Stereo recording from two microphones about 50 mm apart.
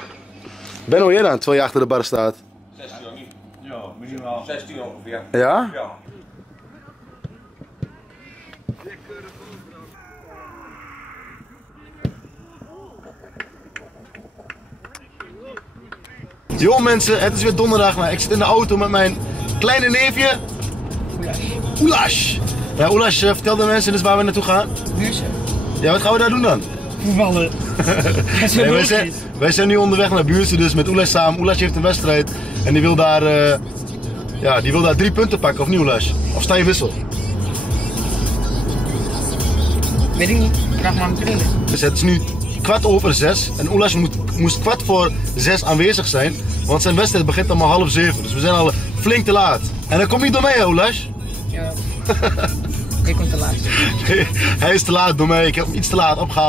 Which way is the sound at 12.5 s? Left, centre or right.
Left.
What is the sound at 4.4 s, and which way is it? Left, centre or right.
Speech, centre.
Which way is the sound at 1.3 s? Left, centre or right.
Centre.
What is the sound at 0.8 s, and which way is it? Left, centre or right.
Speech, left.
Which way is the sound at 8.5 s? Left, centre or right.
Centre.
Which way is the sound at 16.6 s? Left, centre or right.
Centre.